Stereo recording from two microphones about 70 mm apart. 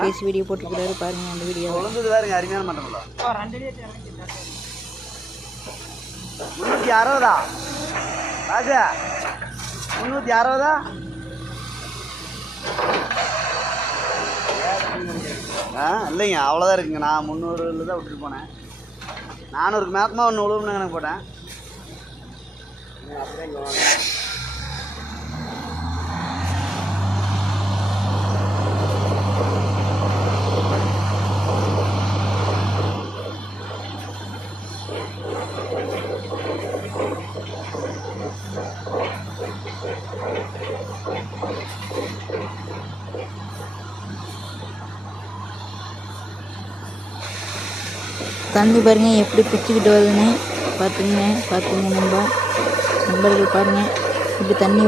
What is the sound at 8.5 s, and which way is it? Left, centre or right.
Speech, centre.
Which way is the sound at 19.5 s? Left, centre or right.
Centre.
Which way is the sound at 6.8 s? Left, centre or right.
Centre.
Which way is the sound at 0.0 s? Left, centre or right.
Centre.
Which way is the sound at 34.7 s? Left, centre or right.
Centre.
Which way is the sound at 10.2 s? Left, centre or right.
Centre.